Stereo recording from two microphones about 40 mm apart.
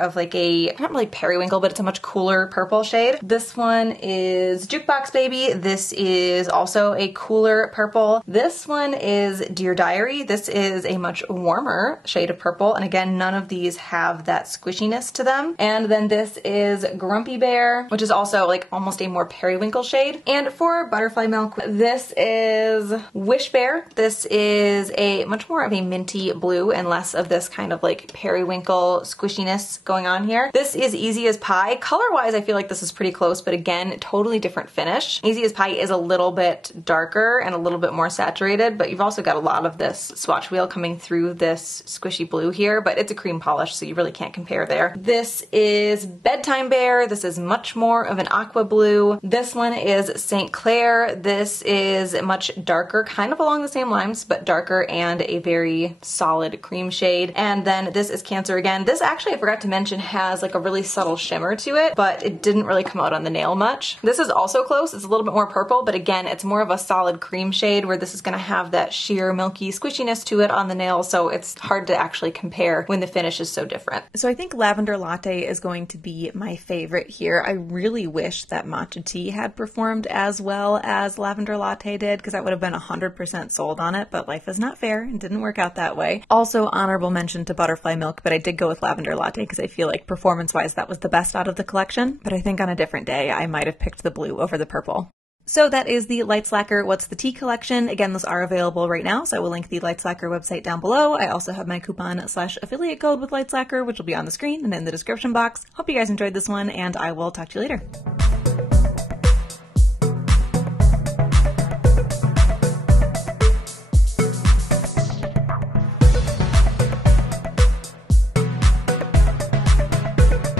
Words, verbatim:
of like a, not really periwinkle, but it's a much cooler purple shade. This one is Jukebox Baby. This is also a cooler purple. This one is Dear Diary. This is a much warmer shade of purple. And again, none of these have that squishiness to them. And then this is Grumpy Bear, which is also like almost a more periwinkle shade. And for Butterfly Milk, this is Wish Bear. This is a much more of a minty blue and less of this kind of like periwinkle squishiness going on here. This is Easy as Pie. Color-wise, I feel like this is pretty close, but again, totally different finish. Easy as Pie is a little bit darker and a little bit more saturated, but you've also got a lot of this swatch wheel coming through this squishy blue here, but it's a cream polish, so you really can't compare there. This is Bedtime Bear. This is much more of an aqua blue. This one is Saint Clair. This is much darker, kind of along the same lines, but darker and a very solid cream shade. And then this is Cancer again. This actually, I forgot to mention, has like a really subtle shimmer to it, but it didn't really come out on the nail much. This is also close. It's a little bit more purple, but again, it's more of a solid cream shade where this is going to have that sheer milky squishiness to it on the nail, so it's hard to actually compare when the finish is so different. So I think Lavender Latte is going to be my favorite here. I really wish that Matcha Tea had performed as well as Lavender Latte did, because I would have been one hundred percent sold on it, but life is not fair and didn't work out that way. Also, honorable mention to Butterfly Milk, but I did go with Lavender Latte because I feel like performance-wise that was the best out of the collection, but I think on a different day I might have picked the blue over the purple. So that is the Light Slacker What's the Tea collection. Again, those are available right now, so I will link the Light Slacker website down below. I also have my coupon slash affiliate code with Light Slacker, which will be on the screen and in the description box. Hope you guys enjoyed this one, and I will talk to you later.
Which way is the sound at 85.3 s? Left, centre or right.
Left.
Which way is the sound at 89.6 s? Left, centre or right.
Left.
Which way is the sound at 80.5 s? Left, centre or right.
Centre.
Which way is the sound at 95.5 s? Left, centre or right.
Centre.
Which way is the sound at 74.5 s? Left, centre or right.
Centre.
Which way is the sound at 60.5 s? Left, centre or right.
Centre.